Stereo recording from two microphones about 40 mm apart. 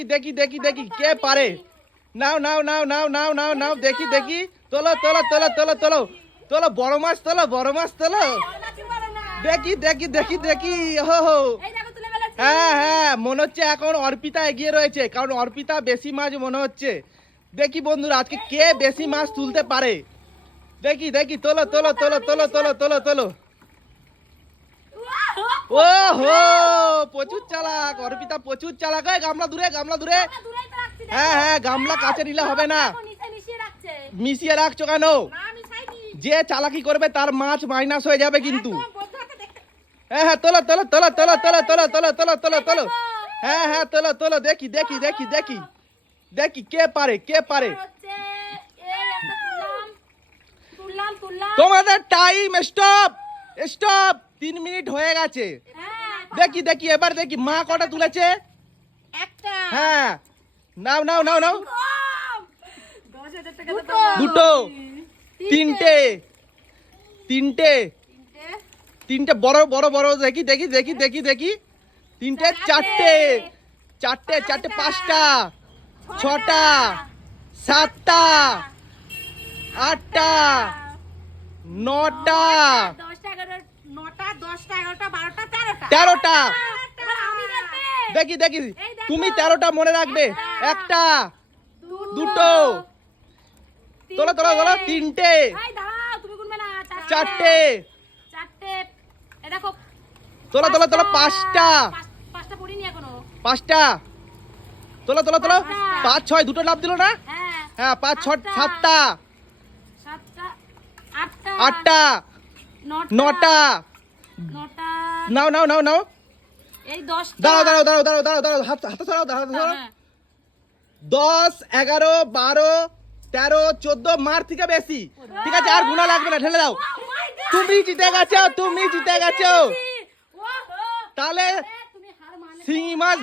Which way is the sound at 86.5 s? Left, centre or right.
Left.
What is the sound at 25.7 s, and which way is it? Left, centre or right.
A man's voice, right.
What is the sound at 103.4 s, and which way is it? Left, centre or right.
Speech, right.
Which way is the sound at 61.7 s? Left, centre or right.
Left.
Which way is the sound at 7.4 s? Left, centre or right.
Right.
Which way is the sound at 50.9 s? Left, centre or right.
Left.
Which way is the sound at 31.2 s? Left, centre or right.
Right.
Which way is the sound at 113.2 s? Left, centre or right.
Centre.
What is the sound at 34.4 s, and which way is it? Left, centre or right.
Speech, right.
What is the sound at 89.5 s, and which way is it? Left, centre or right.
Speech, right.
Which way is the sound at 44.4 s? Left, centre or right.
Right.